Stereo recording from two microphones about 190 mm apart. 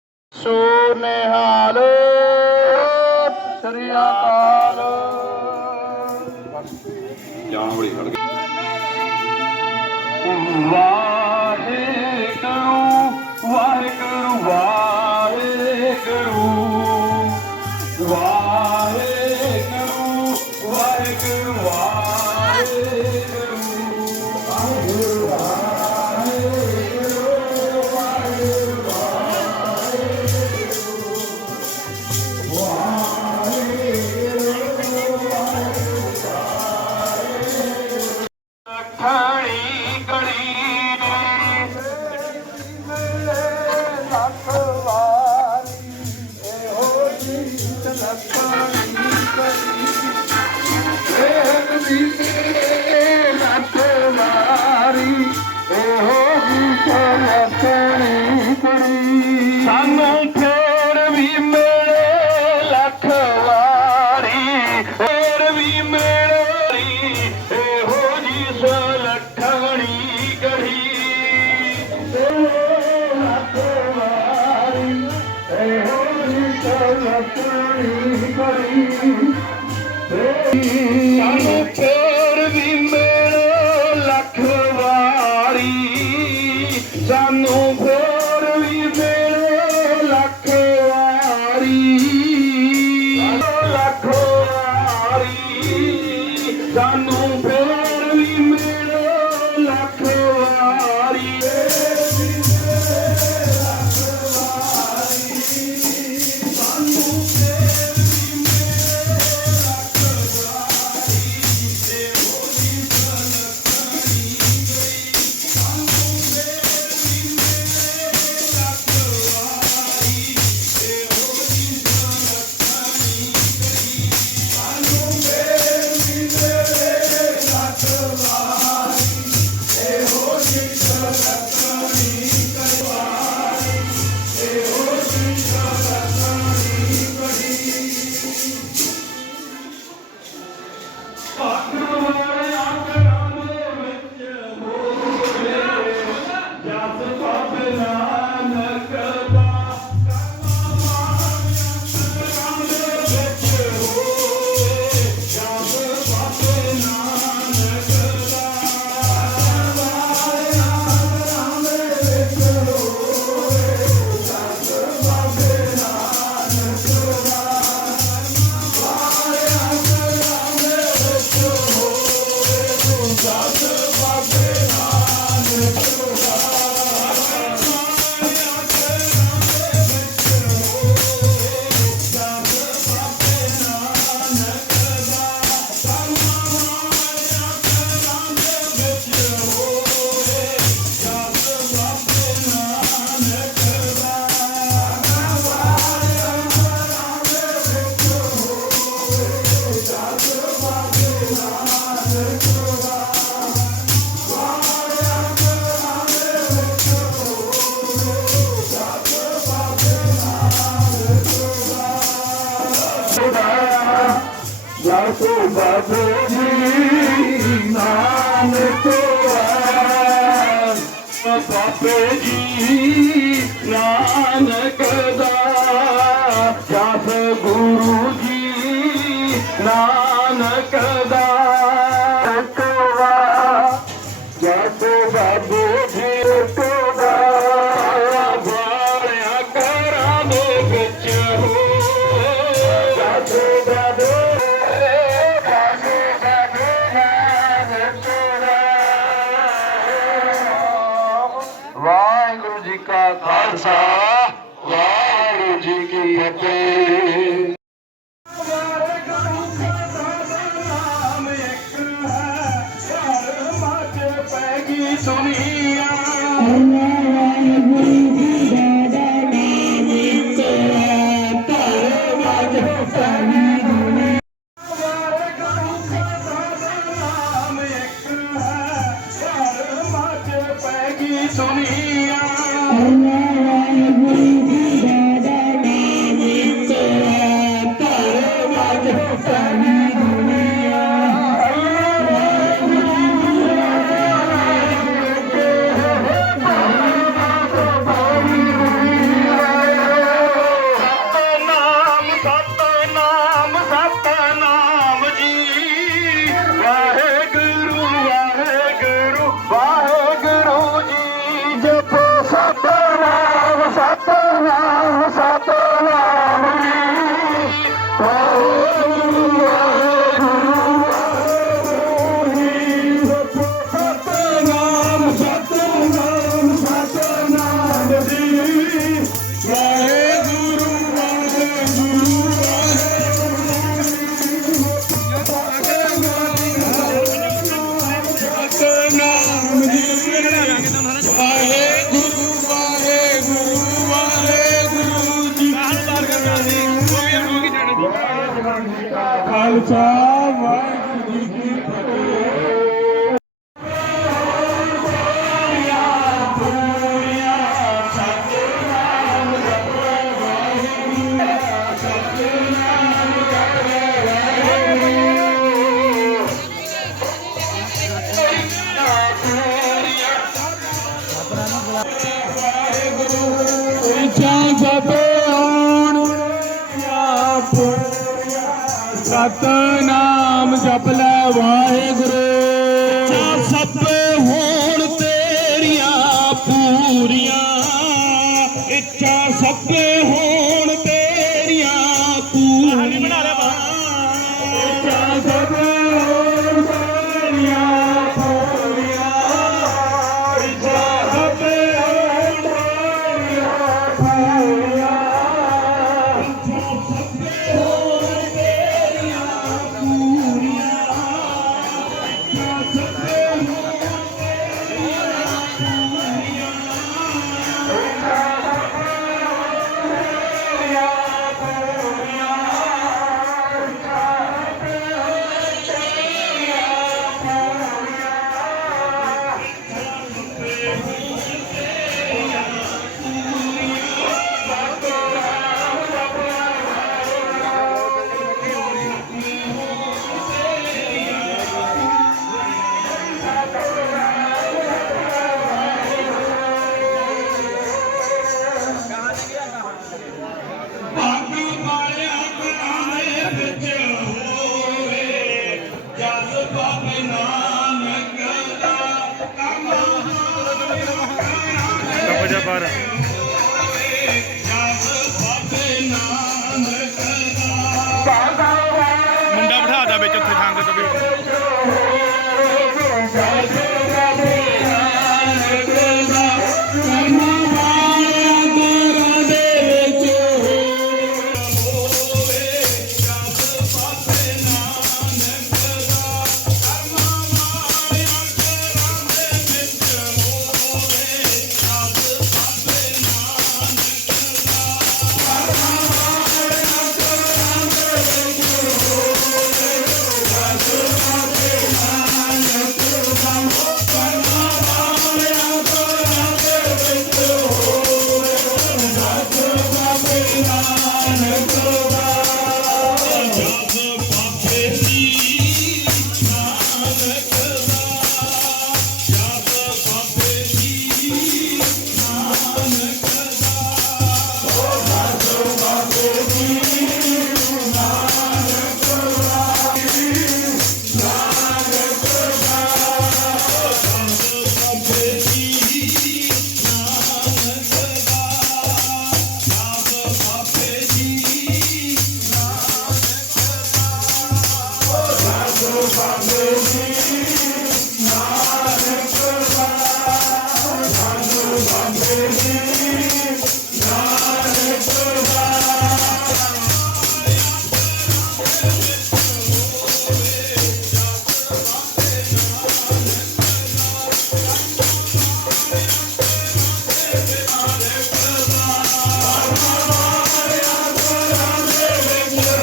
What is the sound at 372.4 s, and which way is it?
Music, 30° right (ahead or behind).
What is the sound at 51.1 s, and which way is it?
Music, 90° left.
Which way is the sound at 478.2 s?
40° right (ahead or behind).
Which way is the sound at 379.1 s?
10° left (ahead or behind).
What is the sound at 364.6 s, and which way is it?
Music, 60° left (ahead or behind).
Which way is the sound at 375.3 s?
15° left (ahead or behind).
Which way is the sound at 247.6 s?
45° right (ahead or behind).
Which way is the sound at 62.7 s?
30° left (ahead or behind).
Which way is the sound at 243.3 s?
45° right (ahead or behind).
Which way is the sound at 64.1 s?
5° left (ahead or behind).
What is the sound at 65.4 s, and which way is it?
Music, 30° left (ahead or behind).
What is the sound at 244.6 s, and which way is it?
Music, 50° right (ahead or behind).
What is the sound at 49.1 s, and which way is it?
Music, 80° left.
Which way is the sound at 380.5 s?
20° left (ahead or behind).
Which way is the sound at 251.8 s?
20° left (ahead or behind).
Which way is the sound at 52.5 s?
60° left (ahead or behind).